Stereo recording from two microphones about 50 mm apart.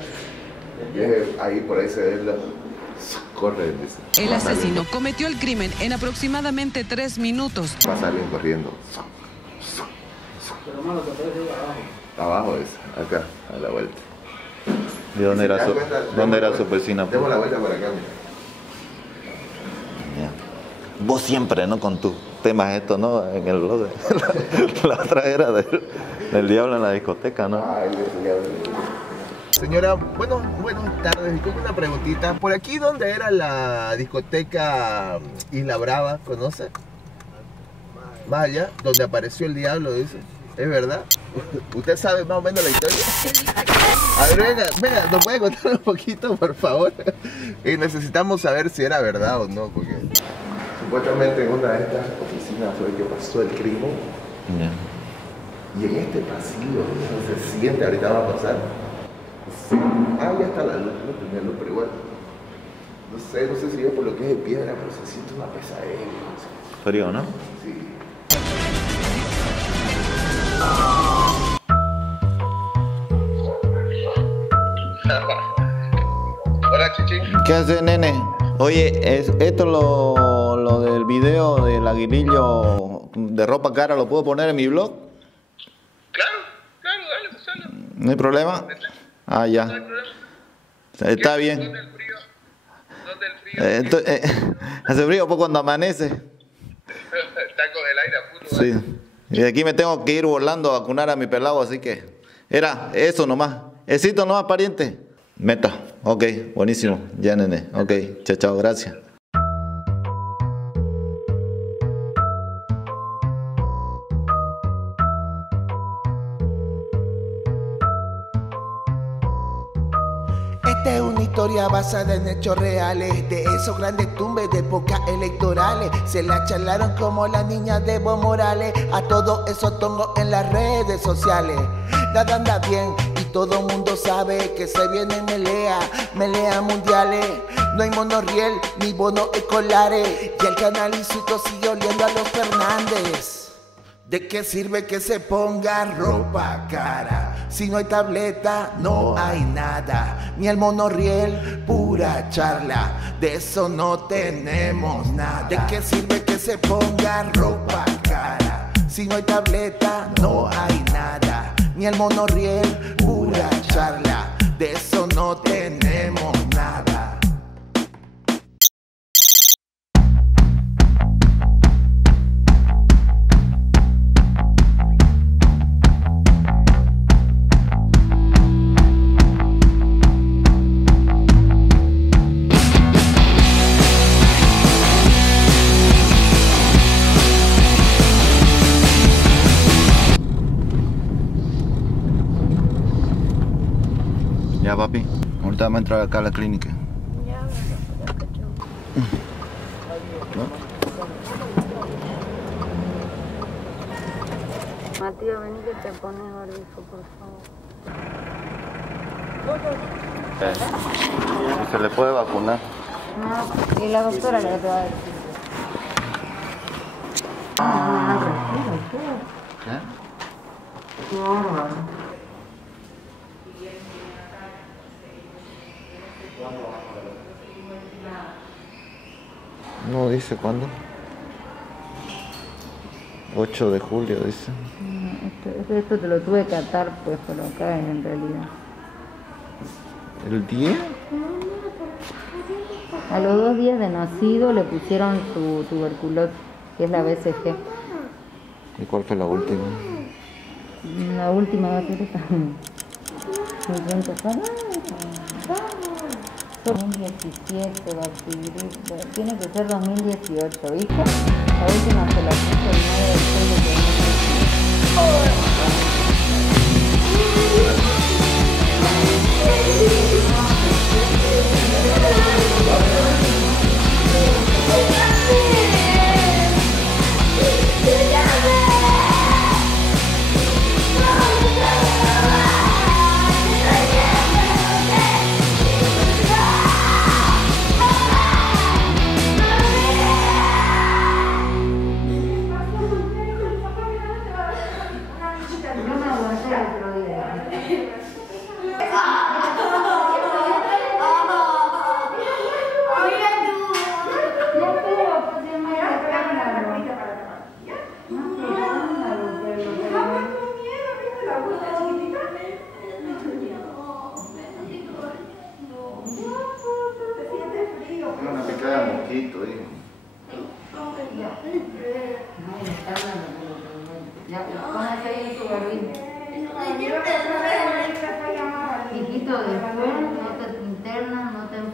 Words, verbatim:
Ahí por ahí se ve la... Corre, dice. El asesino cometió el crimen en aproximadamente tres minutos. Pasa alguien corriendo. Pero hermano, te aparece abajo. Abajo es, acá, a la vuelta. ¿De dónde era su, ¿dónde era su vecina? Demos la vuelta por acá, mira. Vos siempre, ¿no? Con tus temas estos, ¿no? En el blog. La, la otra era del, del diablo en la discoteca, ¿no? Ay, el diablo. Señora, bueno, buenas tardes. Disculpe una preguntita. ¿Por aquí dónde era la discoteca Isla Brava? ¿Conoce? Más allá, donde apareció el diablo, dice. ¿Es verdad? ¿Usted sabe más o menos la historia? A ver, venga, venga, ¿nos puede contar un poquito, por favor? Y necesitamos saber si era verdad o no, porque... Supuestamente en una de estas oficinas fue que pasó el crimen. Yeah. Y en este pasillo, no se siente, ahorita va a pasar. Sí. Ah, ya está la luz, no tenía luz, pero igual. No sé, no sé si es por lo que es de piedra, pero se siente una pesadilla. No sé. Frío, ¿no? Sí. Hola, Chichi. ¿Qué haces, nene? Oye, es, esto lo, lo del video del aguilillo de ropa cara, ¿lo puedo poner en mi blog? Claro, claro, dale, solo. ¿No hay problema? Ah, ya. No hay problema. Está bien. ¿Dónde el frío? ¿Dónde el frío? Eh, entonces, eh, hace frío poco cuando amanece. Está con el aire a puro. Sí. ¿Vale? Y de aquí me tengo que ir volando a vacunar a mi pelado, así que era eso nomás. Éxito nomás, pariente. Meta. Ok, buenísimo. Ya, nene. Ok, chao, chao, gracias. Esta es una historia basada en hechos reales, de esos grandes tumbes de épocas electorales. Se la charlaron como la niña de Evo Morales a todos esos tongos en las redes sociales. Nada anda bien y todo el mundo sabe que se vienen melea, meleas mundiales. No hay monorriel ni bonos escolares y el canalito sigue oliendo a los Fernández. ¿De qué sirve que se ponga ropa cara? Si no hay tableta, no hay nada. Ni el monorriel, pura charla. De eso no tenemos nada. ¿De qué sirve que se ponga ropa cara? Si no hay tableta, no hay nada. Ni el monorriel, pura charla. De eso no tenemos nada. Ya papi, ahorita vamos a entrar acá a la clínica. Ya, ¿no? Matías, vení que te pones barbijo, por favor. ¿Se le puede vacunar? No, y la doctora le va a decir. ¿Qué? No, no dice cuándo. ocho de julio dice. Esto, esto te lo tuve que atar pues, pero acá es en realidad. ¿El día? A los dos días de nacido le pusieron su tuberculosis, que es la B C G. ¿Y cuál fue la última? La última va a ser esta. dos mil diecisiete, Bactigripe, tiene que ser dos mil dieciocho, ¿viste? La última se la puso el nueve de julio de dos mil Hijito, después no te internas, no te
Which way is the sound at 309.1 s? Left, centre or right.
Centre.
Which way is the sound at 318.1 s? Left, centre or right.
Centre.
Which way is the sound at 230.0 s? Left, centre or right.
Centre.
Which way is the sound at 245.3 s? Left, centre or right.
Centre.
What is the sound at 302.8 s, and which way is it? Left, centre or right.
Child singing, centre.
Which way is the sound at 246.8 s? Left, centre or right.
Left.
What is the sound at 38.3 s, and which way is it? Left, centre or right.
Speech, left.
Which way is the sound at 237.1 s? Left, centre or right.
Left.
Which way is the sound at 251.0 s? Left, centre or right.
Left.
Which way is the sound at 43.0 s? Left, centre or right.
Centre.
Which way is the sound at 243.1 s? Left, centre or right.
Left.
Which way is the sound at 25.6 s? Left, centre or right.
Right.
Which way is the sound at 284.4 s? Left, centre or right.
Centre.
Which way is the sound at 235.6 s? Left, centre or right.
Left.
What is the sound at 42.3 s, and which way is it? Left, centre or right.
Speech, centre.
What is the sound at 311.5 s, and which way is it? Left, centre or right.
Dog, centre.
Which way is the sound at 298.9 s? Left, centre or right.
Centre.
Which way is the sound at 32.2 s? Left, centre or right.
Left.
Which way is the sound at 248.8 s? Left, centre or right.
Centre.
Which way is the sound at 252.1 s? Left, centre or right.
Left.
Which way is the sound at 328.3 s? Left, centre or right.
Centre.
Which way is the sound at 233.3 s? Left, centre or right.
Centre.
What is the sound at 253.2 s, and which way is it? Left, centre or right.
Sewing machine, centre.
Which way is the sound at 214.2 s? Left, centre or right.
Left.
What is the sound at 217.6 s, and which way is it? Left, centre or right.
Speech, right.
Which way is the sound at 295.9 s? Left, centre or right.
Centre.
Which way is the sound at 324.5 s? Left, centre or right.
Centre.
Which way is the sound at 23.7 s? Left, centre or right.
Centre.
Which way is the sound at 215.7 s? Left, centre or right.
Centre.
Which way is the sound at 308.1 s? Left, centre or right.
Centre.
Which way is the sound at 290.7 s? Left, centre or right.
Centre.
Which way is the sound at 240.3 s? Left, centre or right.
Centre.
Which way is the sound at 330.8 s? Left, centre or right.
Centre.